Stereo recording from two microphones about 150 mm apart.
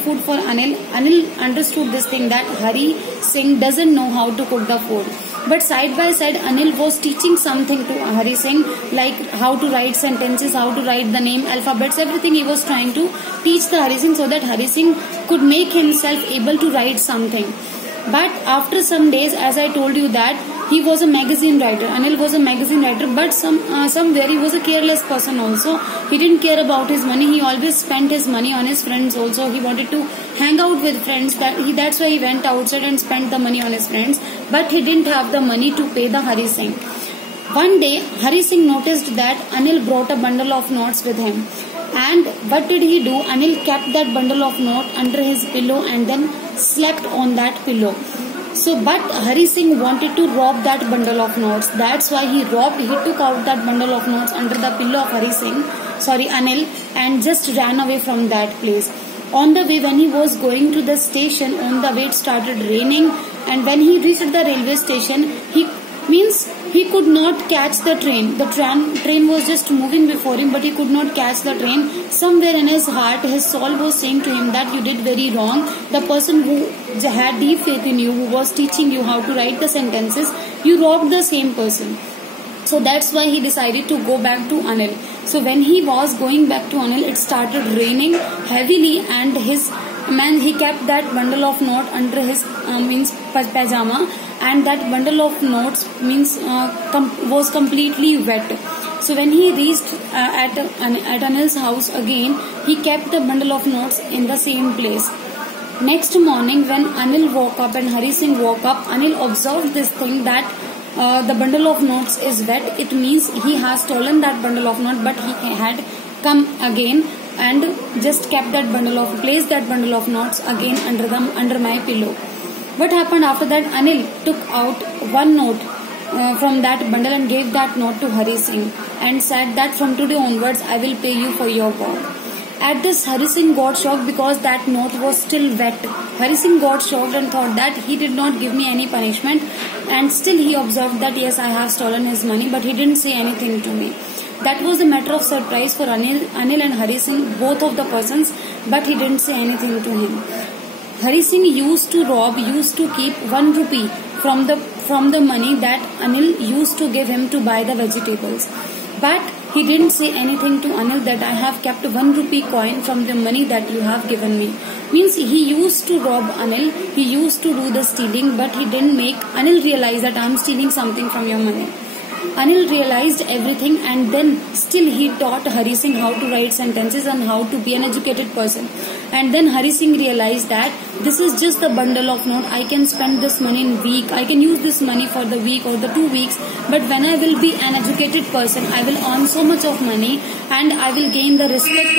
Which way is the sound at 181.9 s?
40° right (ahead or behind).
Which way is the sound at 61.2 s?
40° right (ahead or behind).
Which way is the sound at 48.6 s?
40° right (ahead or behind).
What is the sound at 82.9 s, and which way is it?
A woman's voice, 40° right (ahead or behind).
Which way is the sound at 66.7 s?
40° right (ahead or behind).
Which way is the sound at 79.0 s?
40° right (ahead or behind).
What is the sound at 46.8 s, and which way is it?
A woman's voice, 40° right (ahead or behind).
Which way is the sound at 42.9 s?
40° right (ahead or behind).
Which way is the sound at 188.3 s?
40° right (ahead or behind).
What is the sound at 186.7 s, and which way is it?
A woman's voice, 40° right (ahead or behind).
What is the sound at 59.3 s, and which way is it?
A woman's voice, 40° right (ahead or behind).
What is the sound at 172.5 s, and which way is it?
A woman's voice, 40° right (ahead or behind).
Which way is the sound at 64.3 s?
40° right (ahead or behind).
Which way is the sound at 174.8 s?
40° right (ahead or behind).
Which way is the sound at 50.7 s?
40° right (ahead or behind).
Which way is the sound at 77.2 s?
40° right (ahead or behind).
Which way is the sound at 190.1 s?
40° right (ahead or behind).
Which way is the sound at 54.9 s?
40° right (ahead or behind).